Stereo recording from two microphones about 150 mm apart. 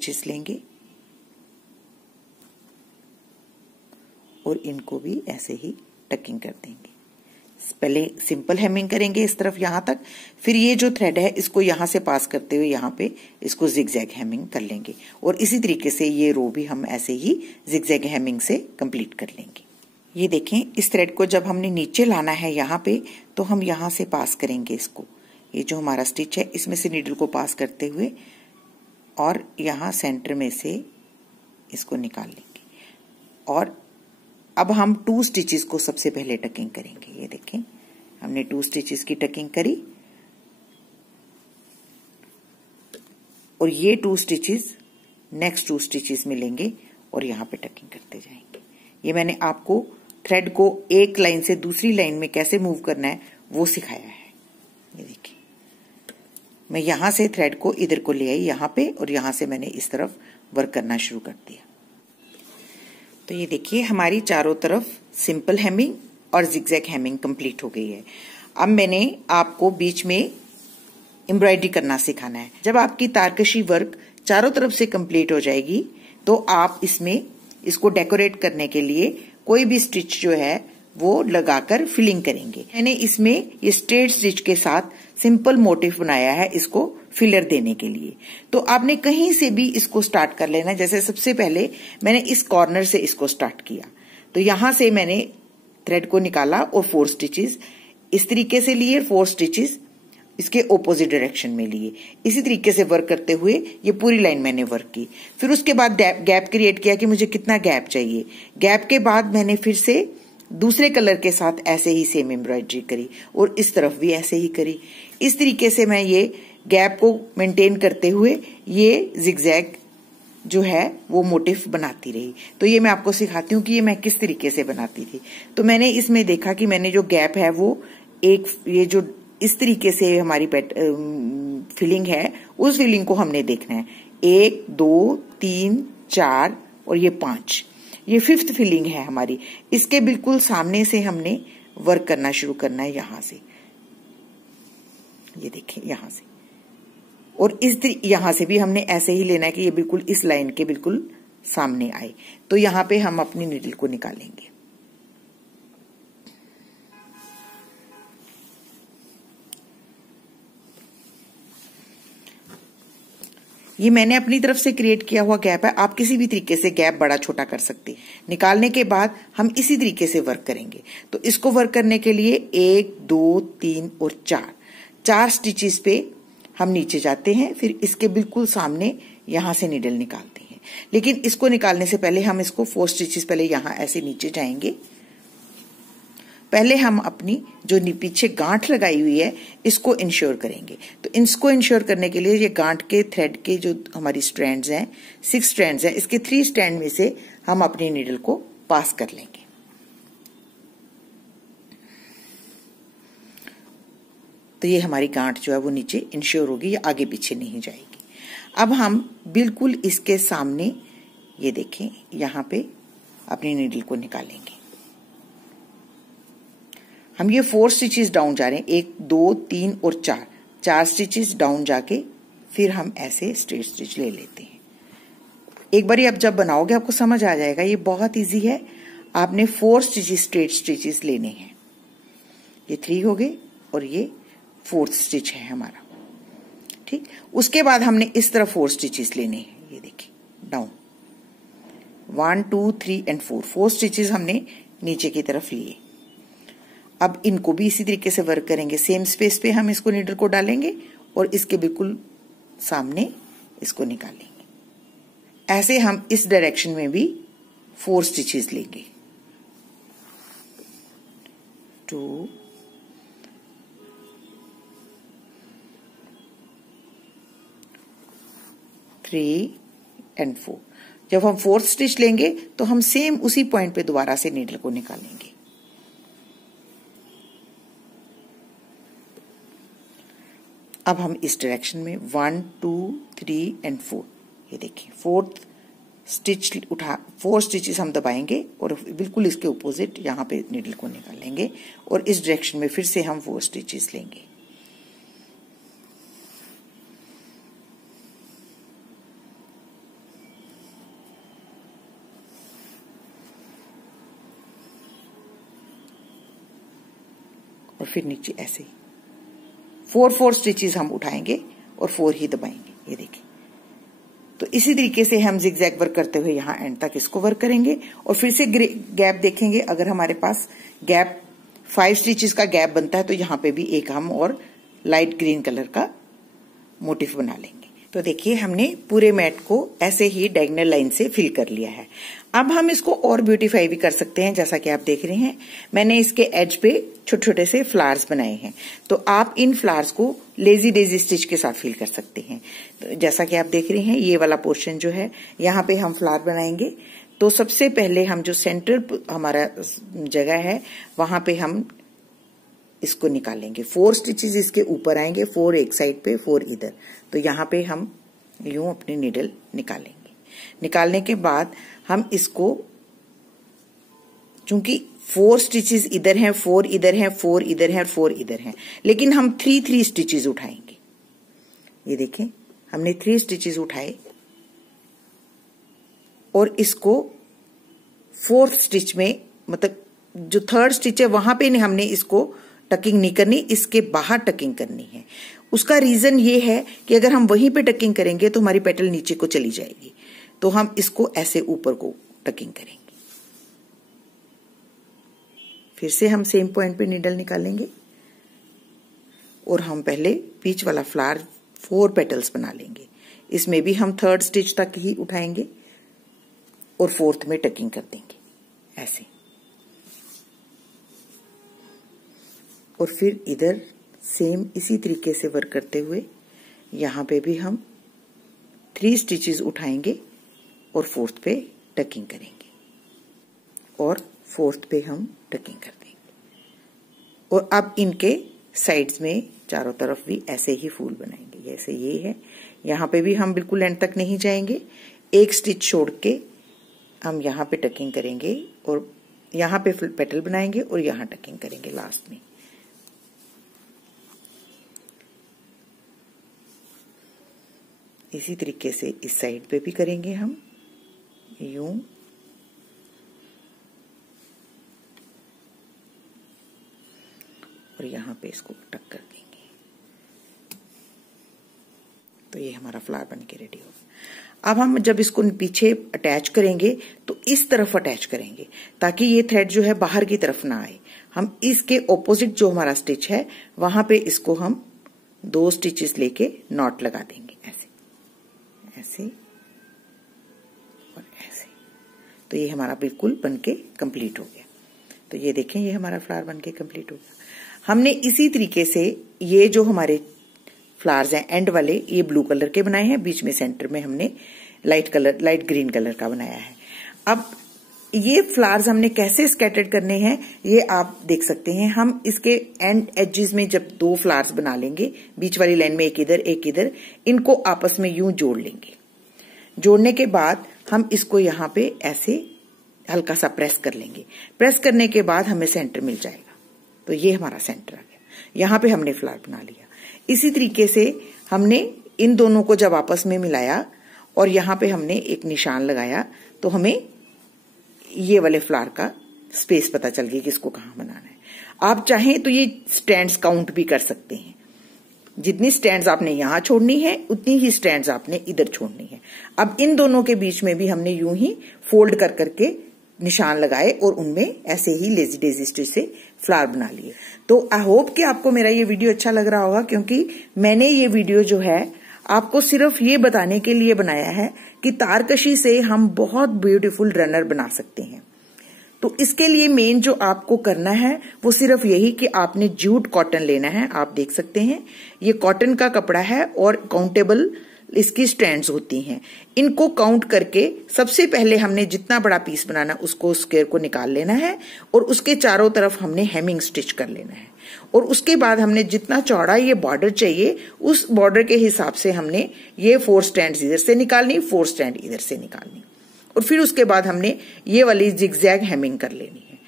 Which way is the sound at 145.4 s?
10° right (ahead or behind).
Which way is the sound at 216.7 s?
5° right (ahead or behind).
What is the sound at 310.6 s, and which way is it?
Speech, 5° left (ahead or behind).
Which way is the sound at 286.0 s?
Centre (ahead or behind).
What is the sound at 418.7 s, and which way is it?
Speech, 5° left (ahead or behind).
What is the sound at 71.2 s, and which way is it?
A woman's voice, centre (ahead or behind).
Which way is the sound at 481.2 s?
10° right (ahead or behind).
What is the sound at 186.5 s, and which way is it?
A woman's voice, centre (ahead or behind).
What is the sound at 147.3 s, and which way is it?
A woman's voice, 10° right (ahead or behind).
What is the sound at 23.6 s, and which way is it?
Speech, centre (ahead or behind).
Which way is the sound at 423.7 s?
10° left (ahead or behind).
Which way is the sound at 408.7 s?
10° left (ahead or behind).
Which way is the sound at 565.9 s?
5° right (ahead or behind).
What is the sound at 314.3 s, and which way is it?
A woman's voice, 5° right (ahead or behind).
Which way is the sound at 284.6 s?
40° left (ahead or behind).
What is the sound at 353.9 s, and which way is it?
Speech, 20° left (ahead or behind).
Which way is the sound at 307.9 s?
10° left (ahead or behind).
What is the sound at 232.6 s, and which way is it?
A woman's voice, 5° right (ahead or behind).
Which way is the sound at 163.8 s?
5° right (ahead or behind).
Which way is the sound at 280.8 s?
Centre (ahead or behind).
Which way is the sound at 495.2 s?
10° right (ahead or behind).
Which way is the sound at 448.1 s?
10° right (ahead or behind).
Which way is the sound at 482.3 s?
10° right (ahead or behind).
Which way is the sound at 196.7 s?
20° left (ahead or behind).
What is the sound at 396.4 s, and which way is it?
Speech, 20° left (ahead or behind).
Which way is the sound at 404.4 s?
15° left (ahead or behind).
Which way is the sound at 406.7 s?
15° left (ahead or behind).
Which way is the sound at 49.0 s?
10° left (ahead or behind).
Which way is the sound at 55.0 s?
5° left (ahead or behind).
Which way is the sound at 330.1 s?
5° right (ahead or behind).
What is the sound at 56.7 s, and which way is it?
A woman's voice, centre (ahead or behind).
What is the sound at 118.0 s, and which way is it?
Speech, 5° right (ahead or behind).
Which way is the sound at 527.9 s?
10° right (ahead or behind).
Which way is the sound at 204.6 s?
Centre (ahead or behind).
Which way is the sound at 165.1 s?
5° right (ahead or behind).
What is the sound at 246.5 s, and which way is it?
A woman's voice, centre (ahead or behind).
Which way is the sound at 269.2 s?
60° left (ahead or behind).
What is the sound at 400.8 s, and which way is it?
Speech, centre (ahead or behind).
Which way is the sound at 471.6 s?
5° right (ahead or behind).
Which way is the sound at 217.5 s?
5° right (ahead or behind).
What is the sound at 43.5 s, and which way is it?
Speech, 10° left (ahead or behind).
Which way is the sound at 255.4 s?
Centre (ahead or behind).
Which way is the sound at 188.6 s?
5° right (ahead or behind).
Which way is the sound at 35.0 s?
20° left (ahead or behind).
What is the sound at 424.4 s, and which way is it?
Speech, 20° left (ahead or behind).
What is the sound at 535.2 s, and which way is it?
A woman's voice, 10° right (ahead or behind).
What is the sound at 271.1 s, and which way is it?
Speech, centre (ahead or behind).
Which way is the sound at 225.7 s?
5° right (ahead or behind).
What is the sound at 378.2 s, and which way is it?
A woman's voice, 15° left (ahead or behind).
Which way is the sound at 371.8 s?
20° left (ahead or behind).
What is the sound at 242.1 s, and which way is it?
A woman's voice, centre (ahead or behind).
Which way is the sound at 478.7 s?
10° right (ahead or behind).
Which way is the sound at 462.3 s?
Centre (ahead or behind).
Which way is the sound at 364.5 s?
Centre (ahead or behind).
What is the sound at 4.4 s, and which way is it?
A woman's voice, 20° left (ahead or behind).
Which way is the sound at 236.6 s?
5° right (ahead or behind).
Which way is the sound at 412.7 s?
20° left (ahead or behind).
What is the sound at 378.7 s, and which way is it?
Speech, 5° left (ahead or behind).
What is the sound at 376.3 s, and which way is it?
Speech, centre (ahead or behind).